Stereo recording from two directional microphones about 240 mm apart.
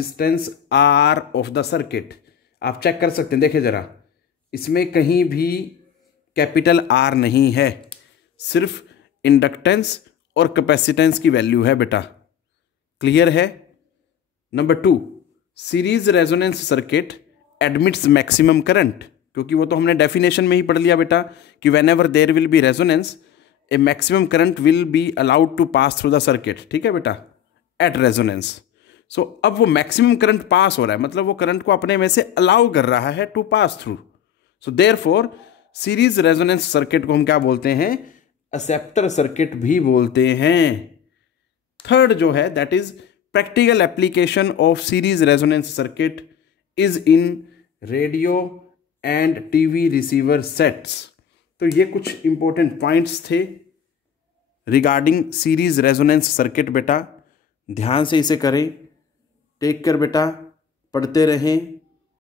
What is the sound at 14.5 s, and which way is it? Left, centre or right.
Speech, left.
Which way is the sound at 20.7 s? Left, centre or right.
Left.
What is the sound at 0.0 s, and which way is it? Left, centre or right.
Speech, left.